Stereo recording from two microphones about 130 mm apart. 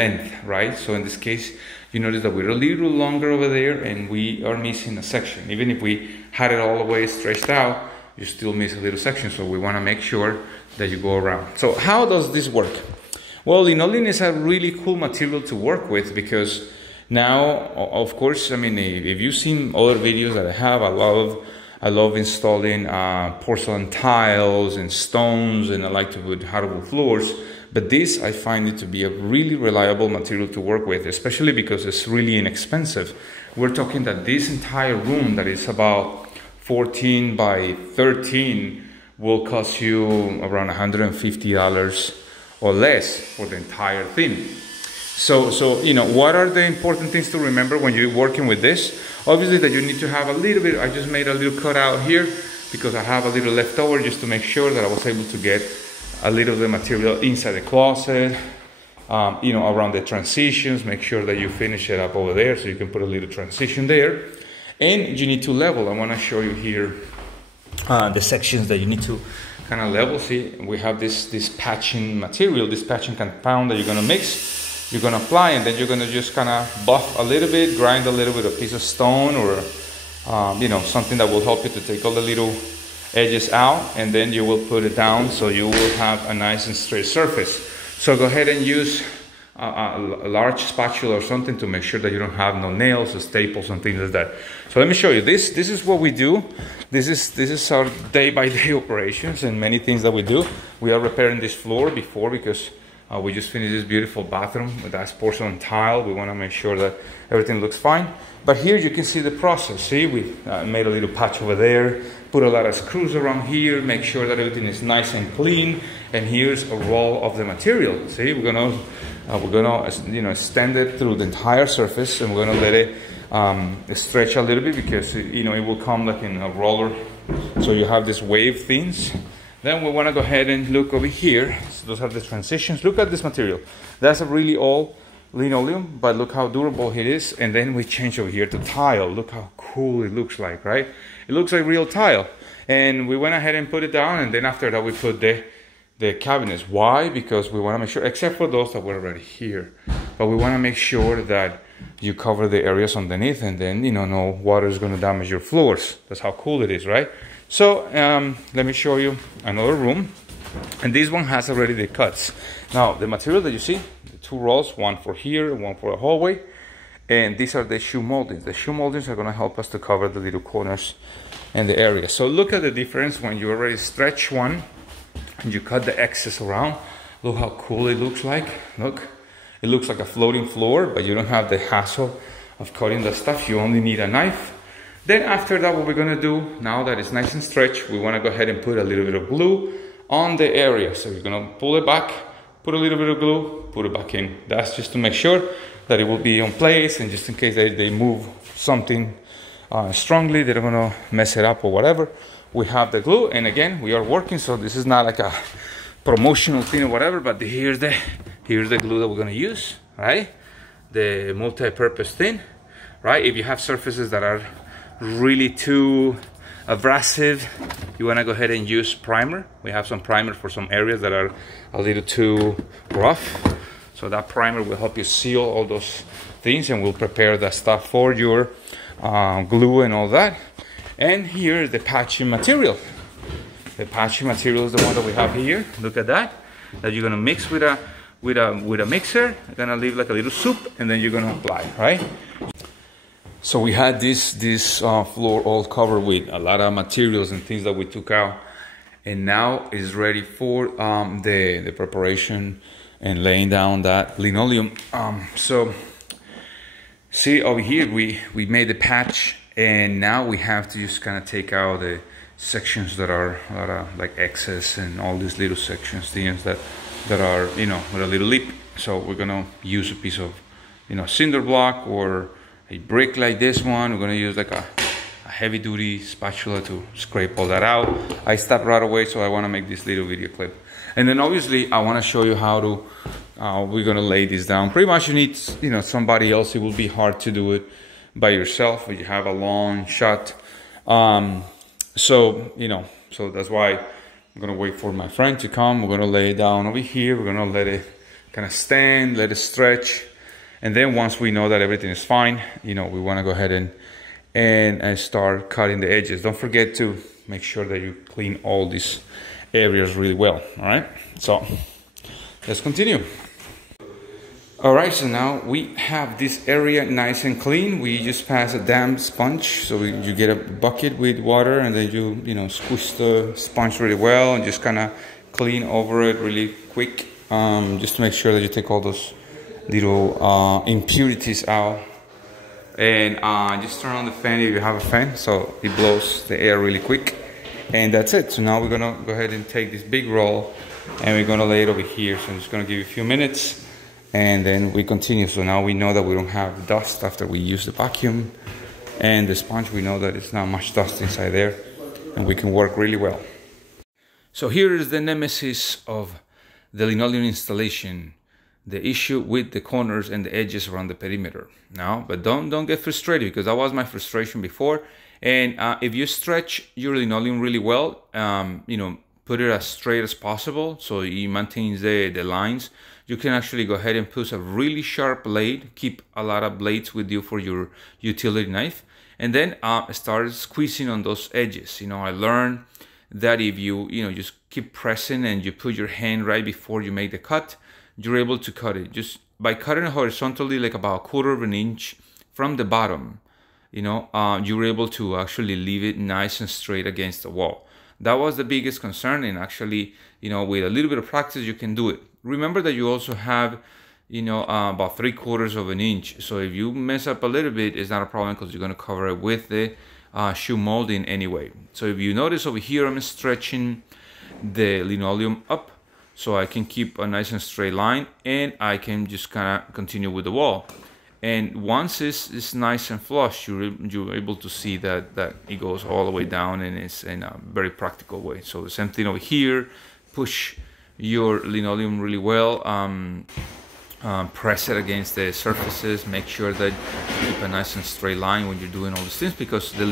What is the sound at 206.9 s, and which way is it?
A man's voice, 20° left (ahead or behind).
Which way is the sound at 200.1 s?
15° left (ahead or behind).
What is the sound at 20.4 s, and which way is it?
A man's voice, 40° left (ahead or behind).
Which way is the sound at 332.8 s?
10° left (ahead or behind).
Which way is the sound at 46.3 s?
25° left (ahead or behind).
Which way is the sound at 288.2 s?
35° left (ahead or behind).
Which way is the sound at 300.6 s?
10° left (ahead or behind).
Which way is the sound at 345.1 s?
15° left (ahead or behind).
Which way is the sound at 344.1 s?
35° left (ahead or behind).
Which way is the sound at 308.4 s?
30° left (ahead or behind).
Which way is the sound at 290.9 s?
40° left (ahead or behind).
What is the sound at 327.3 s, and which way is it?
Speech, 45° left (ahead or behind).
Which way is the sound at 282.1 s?
65° left (ahead or behind).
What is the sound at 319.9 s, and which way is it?
A man's voice, 65° left (ahead or behind).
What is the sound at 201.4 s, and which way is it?
A man's voice, 40° left (ahead or behind).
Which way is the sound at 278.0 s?
15° left (ahead or behind).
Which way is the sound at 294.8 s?
40° left (ahead or behind).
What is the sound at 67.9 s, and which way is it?
Speech, 40° left (ahead or behind).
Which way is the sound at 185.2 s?
15° left (ahead or behind).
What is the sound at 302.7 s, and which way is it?
Speech, 20° left (ahead or behind).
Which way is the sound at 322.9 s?
45° left (ahead or behind).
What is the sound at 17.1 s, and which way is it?
A man's voice, 40° left (ahead or behind).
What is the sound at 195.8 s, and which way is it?
Speech, 15° left (ahead or behind).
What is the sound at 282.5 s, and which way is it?
Speech, 40° left (ahead or behind).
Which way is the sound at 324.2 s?
Centre (ahead or behind).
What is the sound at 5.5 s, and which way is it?
Speech, 5° right (ahead or behind).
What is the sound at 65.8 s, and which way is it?
Speech, 15° left (ahead or behind).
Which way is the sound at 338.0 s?
45° left (ahead or behind).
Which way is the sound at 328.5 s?
25° left (ahead or behind).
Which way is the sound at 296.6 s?
15° left (ahead or behind).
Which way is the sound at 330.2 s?
40° left (ahead or behind).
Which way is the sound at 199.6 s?
20° left (ahead or behind).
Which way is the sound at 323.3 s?
25° left (ahead or behind).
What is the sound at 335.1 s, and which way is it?
Speech, 30° left (ahead or behind).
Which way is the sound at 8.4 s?
20° left (ahead or behind).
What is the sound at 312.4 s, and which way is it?
Speech, 25° left (ahead or behind).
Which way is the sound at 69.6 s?
15° left (ahead or behind).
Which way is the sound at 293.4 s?
10° left (ahead or behind).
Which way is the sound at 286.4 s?
85° left.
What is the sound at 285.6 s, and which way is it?
Speech, 20° left (ahead or behind).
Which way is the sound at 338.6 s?
10° left (ahead or behind).